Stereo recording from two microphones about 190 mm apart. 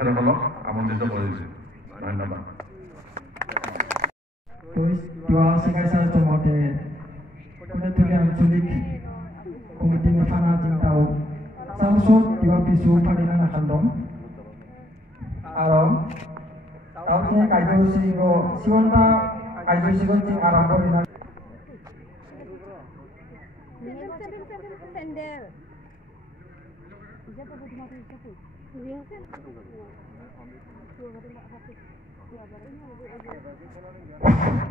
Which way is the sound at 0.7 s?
60° right (ahead or behind).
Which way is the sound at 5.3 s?
45° right (ahead or behind).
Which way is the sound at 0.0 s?
65° right (ahead or behind).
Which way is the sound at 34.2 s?
45° right (ahead or behind).